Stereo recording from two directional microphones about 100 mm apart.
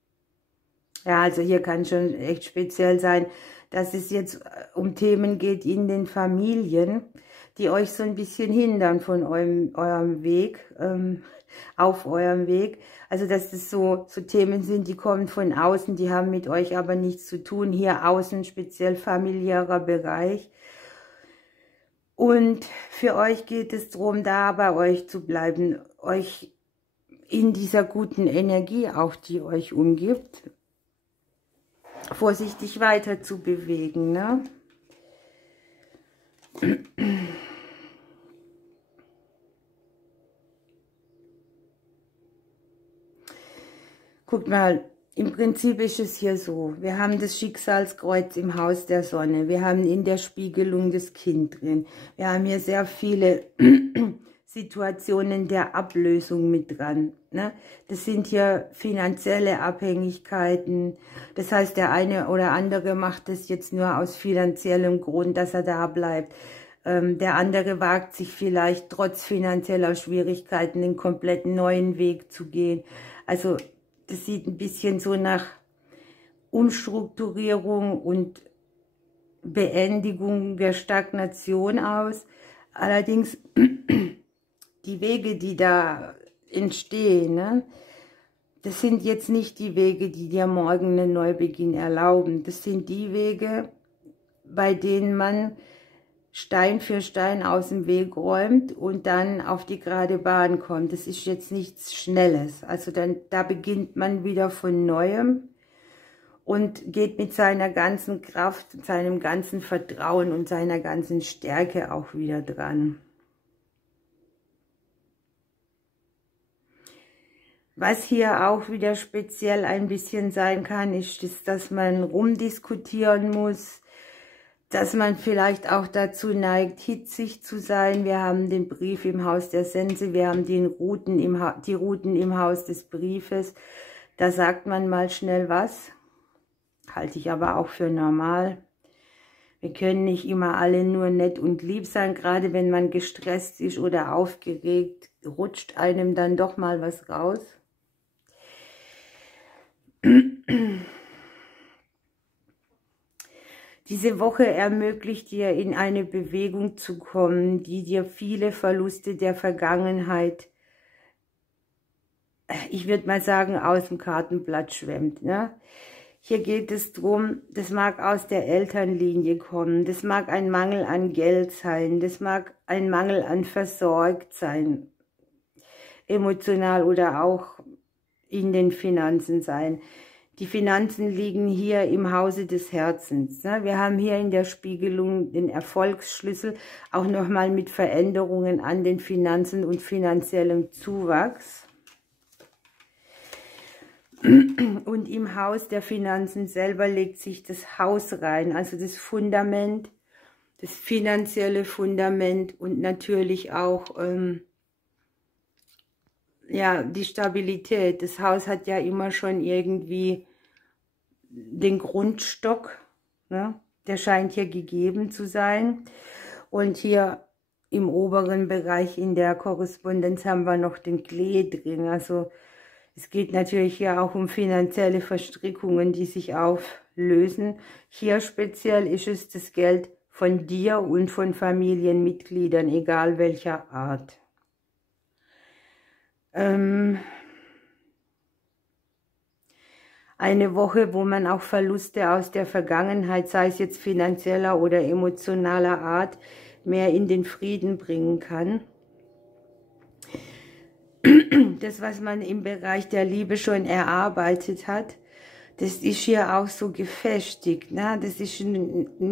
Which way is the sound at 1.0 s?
30° left (ahead or behind).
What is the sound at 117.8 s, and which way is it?
Speech, 20° left (ahead or behind).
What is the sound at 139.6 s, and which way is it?
Speech, 10° left (ahead or behind).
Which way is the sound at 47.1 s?
45° left (ahead or behind).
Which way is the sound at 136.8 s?
25° left (ahead or behind).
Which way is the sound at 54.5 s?
25° left (ahead or behind).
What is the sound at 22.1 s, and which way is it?
Speech, 30° left (ahead or behind).